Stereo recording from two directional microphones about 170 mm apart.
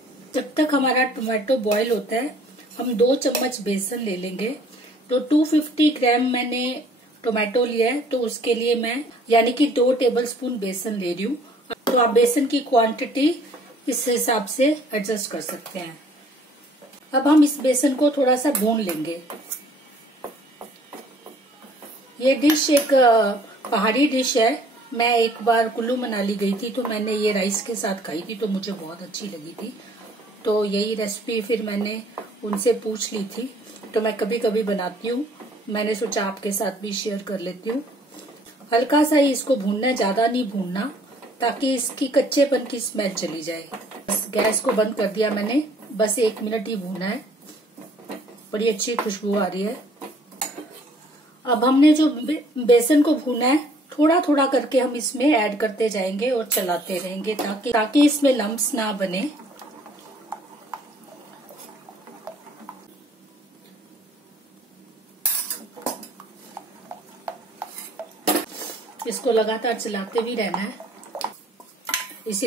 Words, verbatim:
जब तक हमारा टमाटो बॉईल होता है हम दो चम्मच बेसन ले लेंगे। तो दो सौ पचास ग्राम मैंने टोमेटो लिया है, तो उसके लिए मैं यानी कि दो टेबलस्पून बेसन ले रही हूँ। तो आप बेसन की क्वांटिटी इस हिसाब से एडजस्ट कर सकते हैं। अब हम इस बेसन को थोड़ा सा भून लेंगे। ये डिश एक पहाड़ी डिश है। मैं एक बार कुल्लू मनाली गई थी तो मैंने ये राइस के साथ खाई थी, तो मुझे बहुत अच्छी लगी थी। तो यही रेसिपी फिर मैंने उनसे पूछ ली थी, तो मैं कभी कभी बनाती हूँ। मैंने सोचा आपके साथ भी शेयर कर लेती हूँ। हल्का सा ही इसको भूनना, ज्यादा नहीं भूनना, ताकि इसकी कच्चेपन की स्मेल चली जाए। बस गैस को बंद कर दिया मैंने, बस एक मिनट ही भूना है। बड़ी अच्छी खुशबू आ रही है। अब हमने जो बेसन को भूना है, थोड़ा थोड़ा करके हम इसमें ऐड करते जाएंगे और चलाते रहेंगे ताकि ताकि इसमें लम्प्स ना बने। इसको लगातार चलाते भी रहना है। इसी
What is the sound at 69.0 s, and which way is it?
Speech, 30° left (ahead or behind).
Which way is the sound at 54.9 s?
20° left (ahead or behind).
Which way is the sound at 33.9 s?
30° left (ahead or behind).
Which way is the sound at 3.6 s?
35° left (ahead or behind).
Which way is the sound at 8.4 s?
35° left (ahead or behind).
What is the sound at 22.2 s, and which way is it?
A woman's voice, 25° left (ahead or behind).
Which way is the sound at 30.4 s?
25° left (ahead or behind).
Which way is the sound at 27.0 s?
35° left (ahead or behind).